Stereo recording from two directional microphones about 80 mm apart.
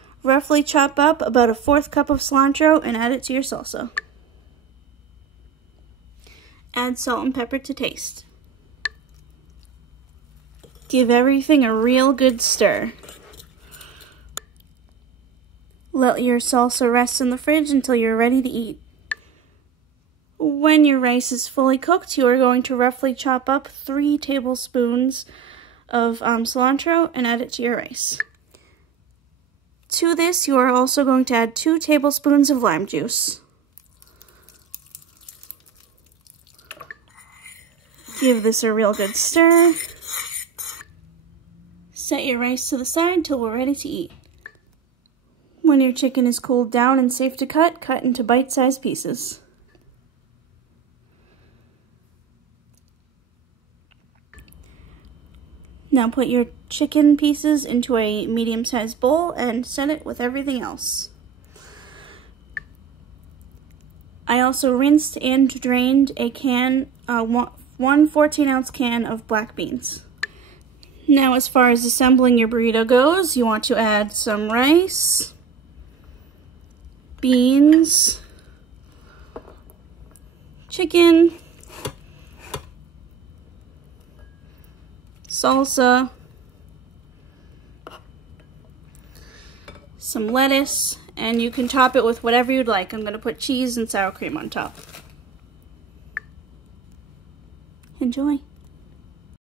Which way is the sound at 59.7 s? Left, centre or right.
Right.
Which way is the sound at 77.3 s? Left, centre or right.
Centre.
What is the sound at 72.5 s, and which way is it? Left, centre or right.
Speech, right.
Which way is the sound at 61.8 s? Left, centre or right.
Right.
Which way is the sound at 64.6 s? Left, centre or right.
Right.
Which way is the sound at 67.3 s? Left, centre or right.
Right.